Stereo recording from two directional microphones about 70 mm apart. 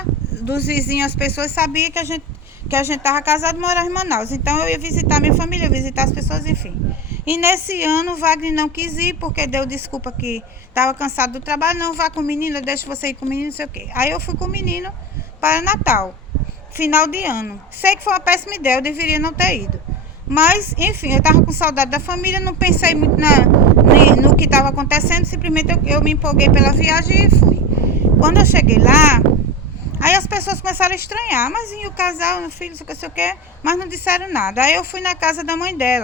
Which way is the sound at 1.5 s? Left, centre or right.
Right.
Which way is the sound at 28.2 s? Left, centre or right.
Right.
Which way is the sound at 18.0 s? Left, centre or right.
Right.